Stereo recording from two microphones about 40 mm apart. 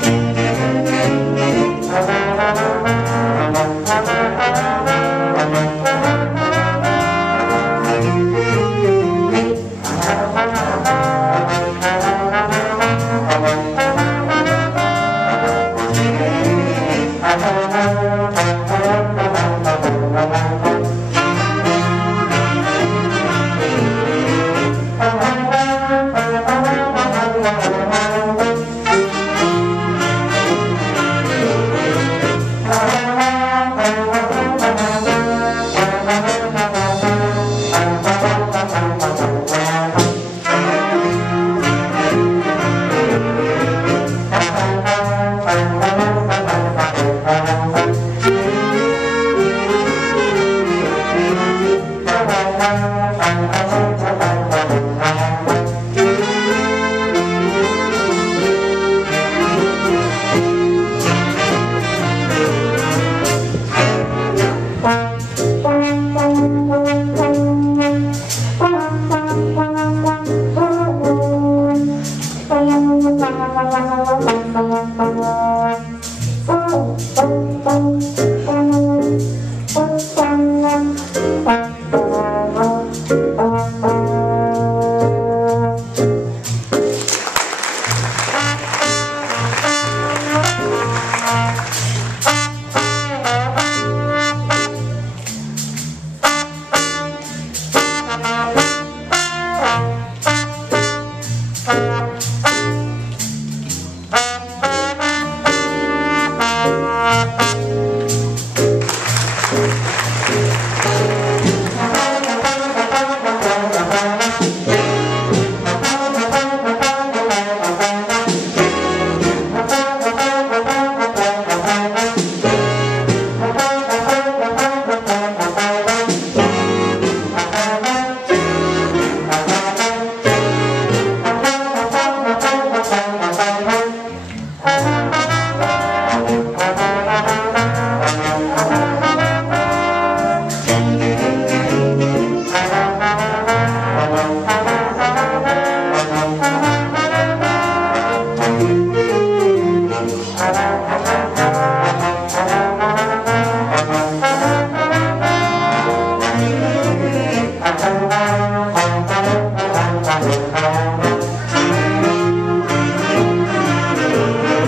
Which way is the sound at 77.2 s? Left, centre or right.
Centre.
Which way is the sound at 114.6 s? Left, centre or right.
Centre.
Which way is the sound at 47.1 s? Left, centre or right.
Centre.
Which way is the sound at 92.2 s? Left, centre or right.
Centre.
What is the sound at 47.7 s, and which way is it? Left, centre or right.
Music, centre.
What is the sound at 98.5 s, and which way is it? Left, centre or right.
Brass instrument, centre.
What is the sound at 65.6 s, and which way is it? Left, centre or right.
Brass instrument, left.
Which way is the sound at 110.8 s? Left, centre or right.
Centre.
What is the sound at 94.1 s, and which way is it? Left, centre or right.
Music, centre.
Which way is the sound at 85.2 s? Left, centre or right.
Centre.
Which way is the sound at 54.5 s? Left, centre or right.
Centre.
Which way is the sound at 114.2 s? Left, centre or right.
Centre.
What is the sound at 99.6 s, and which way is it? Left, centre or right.
Music, centre.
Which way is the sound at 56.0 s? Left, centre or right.
Centre.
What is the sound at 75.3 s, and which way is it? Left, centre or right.
Brass instrument, left.